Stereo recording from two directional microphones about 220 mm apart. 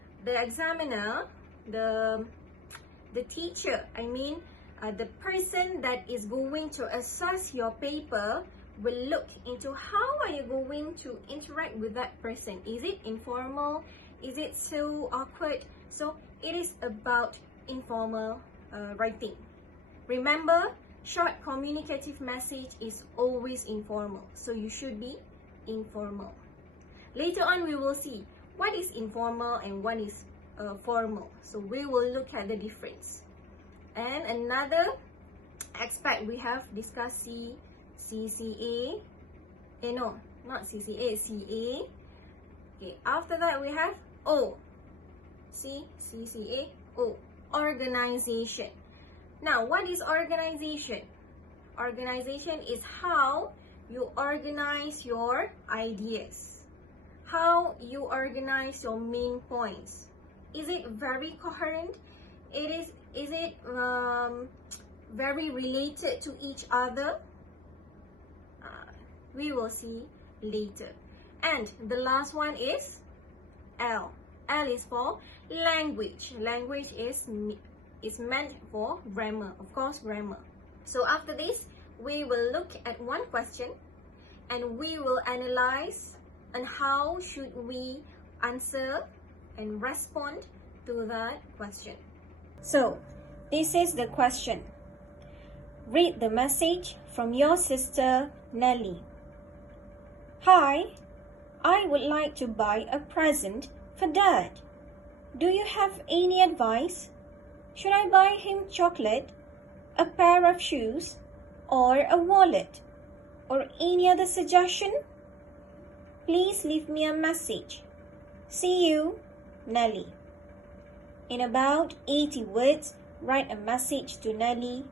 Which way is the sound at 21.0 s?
10° left (ahead or behind).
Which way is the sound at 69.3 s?
10° left (ahead or behind).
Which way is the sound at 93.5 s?
30° right (ahead or behind).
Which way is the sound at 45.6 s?
10° left (ahead or behind).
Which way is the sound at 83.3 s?
10° left (ahead or behind).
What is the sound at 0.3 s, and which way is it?
A woman's voice, 10° left (ahead or behind).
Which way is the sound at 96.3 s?
30° right (ahead or behind).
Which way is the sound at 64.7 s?
10° left (ahead or behind).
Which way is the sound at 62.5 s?
10° left (ahead or behind).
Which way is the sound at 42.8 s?
10° left (ahead or behind).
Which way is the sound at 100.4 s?
30° right (ahead or behind).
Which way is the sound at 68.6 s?
10° left (ahead or behind).